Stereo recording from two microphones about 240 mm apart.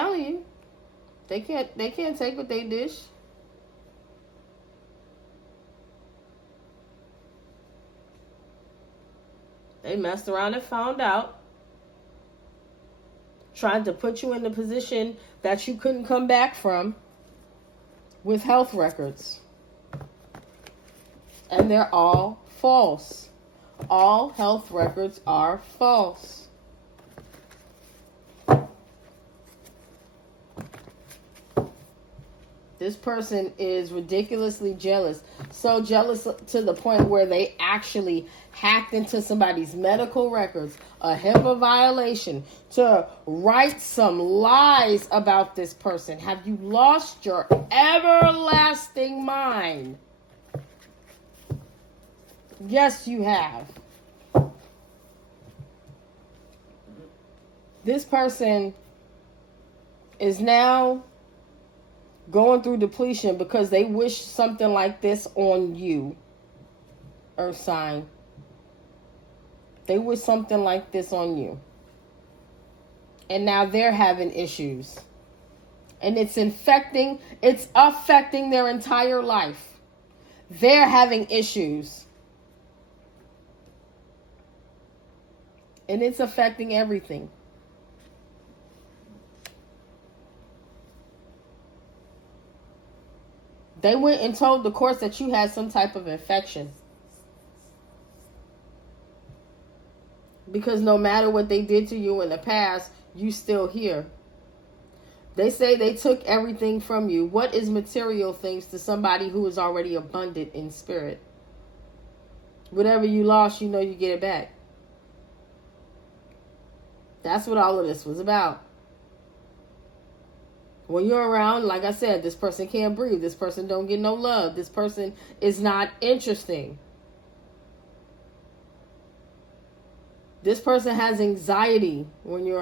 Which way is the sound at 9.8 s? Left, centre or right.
Centre.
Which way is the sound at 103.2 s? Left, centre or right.
Centre.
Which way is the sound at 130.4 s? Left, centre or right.
Centre.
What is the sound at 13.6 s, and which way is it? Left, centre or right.
Speech, centre.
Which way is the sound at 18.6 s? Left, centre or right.
Centre.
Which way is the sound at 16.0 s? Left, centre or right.
Centre.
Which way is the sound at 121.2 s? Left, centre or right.
Centre.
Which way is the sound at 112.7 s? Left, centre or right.
Centre.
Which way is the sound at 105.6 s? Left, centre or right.
Centre.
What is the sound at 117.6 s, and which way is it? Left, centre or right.
Speech, centre.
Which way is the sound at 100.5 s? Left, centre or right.
Centre.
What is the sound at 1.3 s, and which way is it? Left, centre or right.
Speech, centre.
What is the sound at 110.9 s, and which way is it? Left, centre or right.
Speech, centre.